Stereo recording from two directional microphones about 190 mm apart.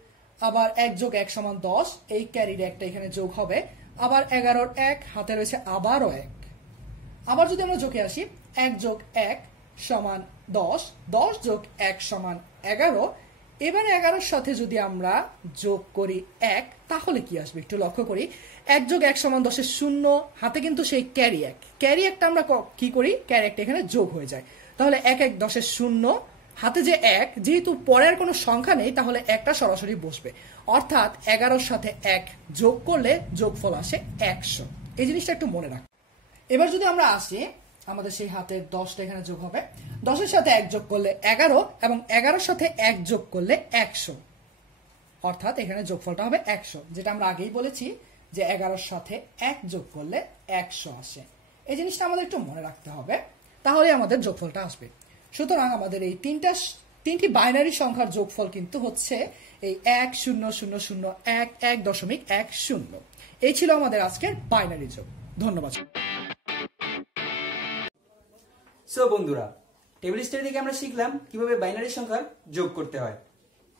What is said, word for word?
আবার এক যোগ এক সমান দশ, এই ক্যারির একটা এখানে যোগ হবে। আবার এগারোর এক, হাতে রয়েছে আবারও এক। আবার যদি আমরা যোগে আসি, এক যোগ এক সমান দশ, দশ যোগ এক সমান এগারো। এবার এগারোর সাথে যদি আমরা যোগ করি এক, তাহলে কি আসবে একটু লক্ষ্য করি। এক যোগ এক সমান দশের শূন্য, হাতে কিন্তু সেই ক্যারি এক, ক্যারি একটা আমরা কি করি, ক্যারি একটা এখানে যোগ হয়ে যায়। তাহলে এক এক দশের শূন্য, হাতে যে এক, যেহেতু পরের কোনো সংখ্যা নেই তাহলে একটা সরাসরি বসবে, অর্থাৎ এগারোর সাথে এক যোগ করলে যোগফল আসে একশো। এই জিনিসটা একটু মনে রাখ। এবার যদি আমরা আসি, আমাদের সেই হাতের দশটা এখানে যোগ হবে, দশের সাথে এক যোগ করলে এগারো এবং এগারোর সাথে এক যোগ করলে একশো, অর্থাৎ এখানে যোগফলটা হবে একশো, যেটা আমরা আগেই বলেছি যে এগারোর সাথে এক যোগ করলে একশো আসে। এই জিনিসটা আমাদের একটু মনে রাখতে হবে, তাহলে আমাদের যোগফলটা আসবে। সুতরাং আমাদের এই তিনটা তিনটি বাইনারি সংখ্যার যোগফল কিন্তু হচ্ছে এই এক শূন্য শূন্য শূন্য এক এক দশমিক এক শূন্য। এই ছিল আমাদের আজকের বাইনারি যোগ। ধন্যবাদ। সো বন্ধুরা, টেবিল স্টাডি থেকে আমরা শিখলাম কিভাবে বাইনারি সংখ্যার যোগ করতে হয়।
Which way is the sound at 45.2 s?
50° right (ahead or behind).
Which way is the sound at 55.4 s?
50° right (ahead or behind).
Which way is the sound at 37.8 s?
45° right (ahead or behind).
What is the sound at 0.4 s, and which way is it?
A woman's voice, 50° right (ahead or behind).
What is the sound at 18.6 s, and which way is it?
Speech, 50° right (ahead or behind).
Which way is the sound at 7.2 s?
45° right (ahead or behind).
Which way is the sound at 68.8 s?
Centre (ahead or behind).